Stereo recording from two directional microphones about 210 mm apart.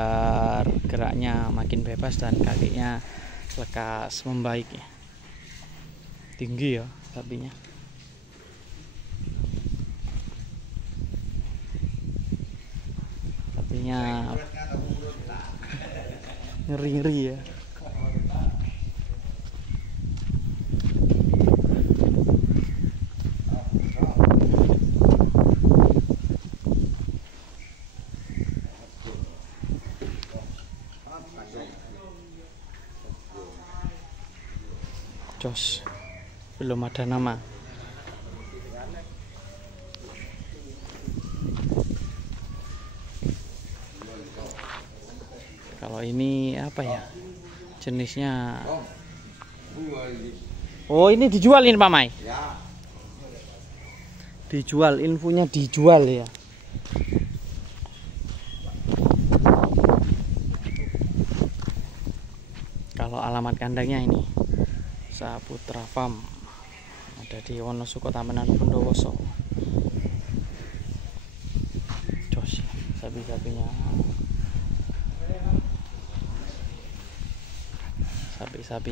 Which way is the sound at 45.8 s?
Centre (ahead or behind).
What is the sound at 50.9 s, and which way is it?
Speech, 10° right (ahead or behind).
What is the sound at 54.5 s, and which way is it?
Speech, 10° right (ahead or behind).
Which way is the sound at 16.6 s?
10° right (ahead or behind).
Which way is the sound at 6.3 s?
Centre (ahead or behind).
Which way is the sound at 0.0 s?
Centre (ahead or behind).